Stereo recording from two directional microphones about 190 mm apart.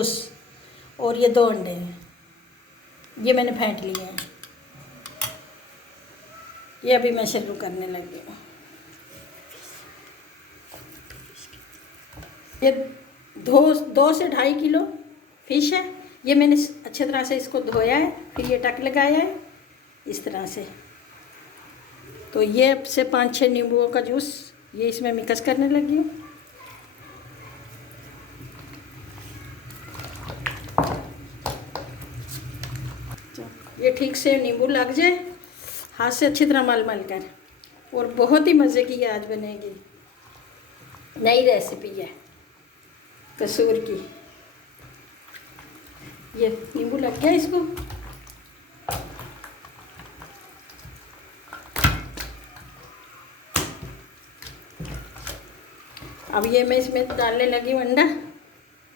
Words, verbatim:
और ये दो अंडे हैं, ये मैंने फेंट लिए हैं। ये अभी मैं शुरू करने लगी हूँ। ये दो दो से ढाई किलो फिश है। ये मैंने अच्छे तरह से इसको धोया है, फिर ये टक लगाया है इस तरह से। तो ये से पाँच छः नींबुओं का जूस ये इसमें मिक्स करने लगी हूँ। ये ठीक से नींबू लग जाए, हाथ से अच्छी तरह मल मल कर, और बहुत ही मज़े की आज बनेगी। नई रेसिपी है कसूर की। ये नींबू लग गया इसको। अब ये मैं इसमें डालने लगी हूँ अंडा।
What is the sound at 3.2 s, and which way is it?
A woman's voice, 25° left (ahead or behind).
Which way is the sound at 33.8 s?
55° left (ahead or behind).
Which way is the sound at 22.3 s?
65° left (ahead or behind).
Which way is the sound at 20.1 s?
50° left (ahead or behind).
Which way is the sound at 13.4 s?
55° left (ahead or behind).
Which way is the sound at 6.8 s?
30° left (ahead or behind).